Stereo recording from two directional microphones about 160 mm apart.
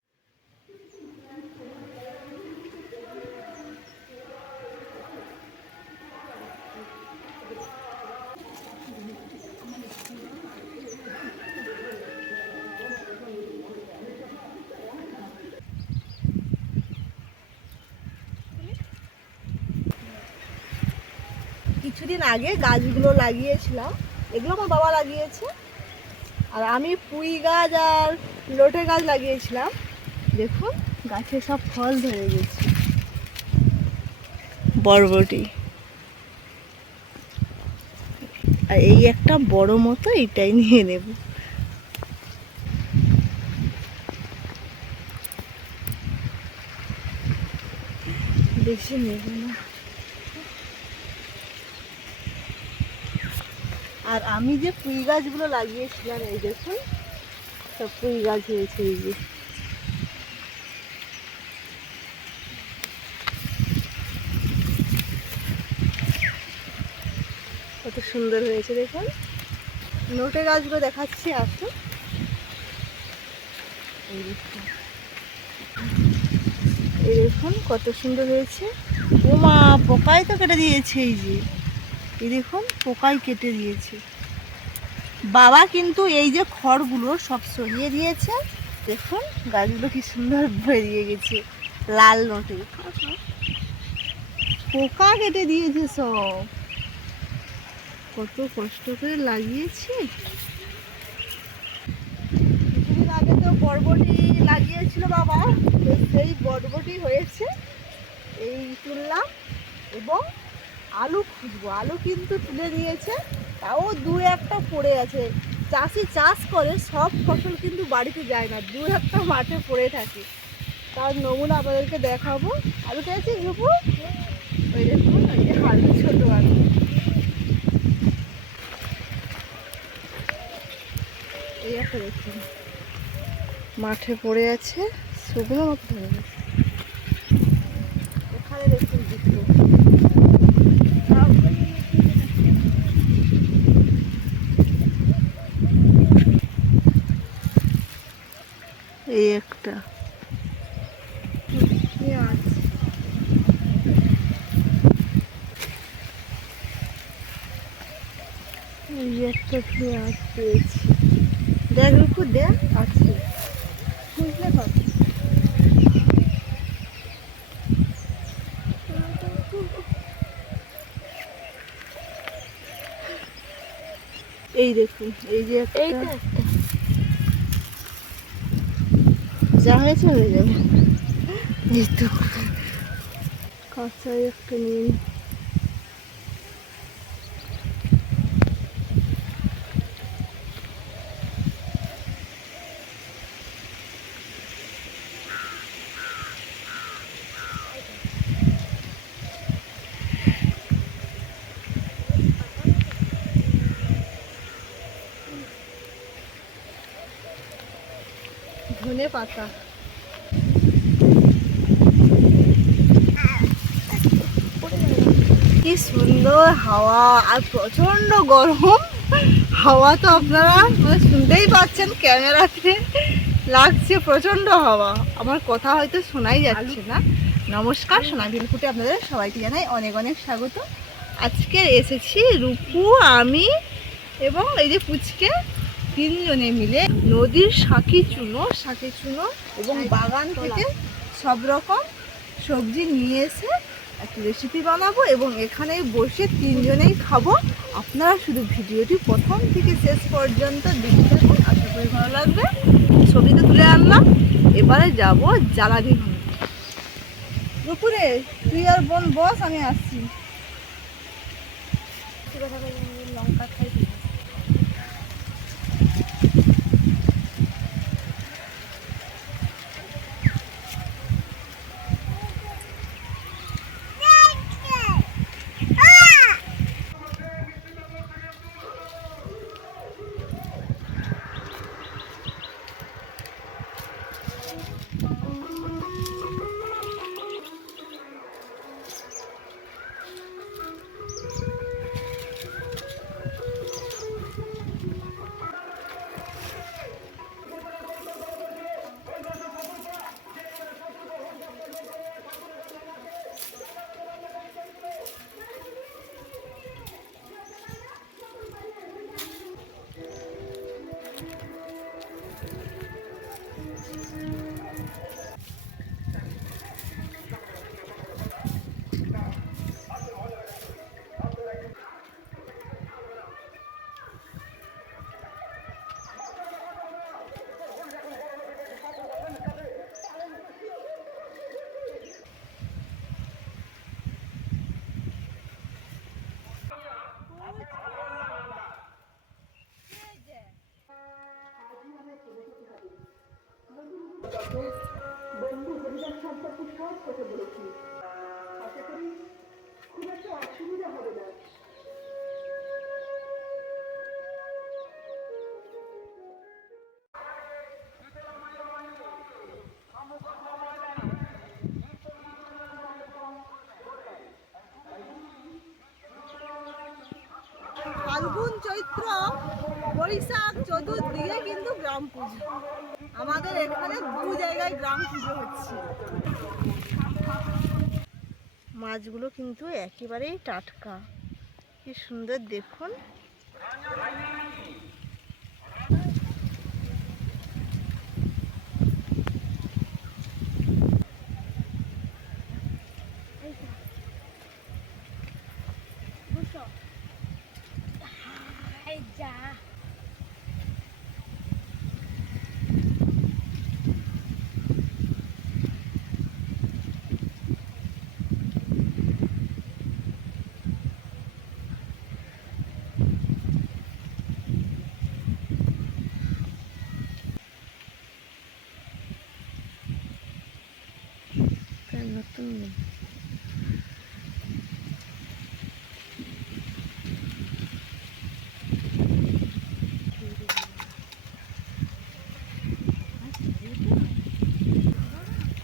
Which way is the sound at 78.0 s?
15° right (ahead or behind).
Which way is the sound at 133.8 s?
10° right (ahead or behind).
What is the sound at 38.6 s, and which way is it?
Speech, 75° right (ahead or behind).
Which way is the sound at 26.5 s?
5° right (ahead or behind).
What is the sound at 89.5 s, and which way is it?
Speech, 25° right (ahead or behind).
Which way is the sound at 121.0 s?
25° right (ahead or behind).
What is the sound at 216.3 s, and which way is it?
Speech, 15° right (ahead or behind).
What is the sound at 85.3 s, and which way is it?
Speech, 35° right (ahead or behind).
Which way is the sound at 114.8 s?
40° right (ahead or behind).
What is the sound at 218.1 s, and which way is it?
Speech, 25° right (ahead or behind).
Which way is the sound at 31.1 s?
10° right (ahead or behind).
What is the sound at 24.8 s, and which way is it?
Speech, 5° right (ahead or behind).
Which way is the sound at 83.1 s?
45° right (ahead or behind).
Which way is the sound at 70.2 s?
30° right (ahead or behind).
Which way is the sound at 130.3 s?
10° left (ahead or behind).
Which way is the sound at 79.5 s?
40° right (ahead or behind).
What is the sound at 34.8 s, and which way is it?
Speech, 55° right (ahead or behind).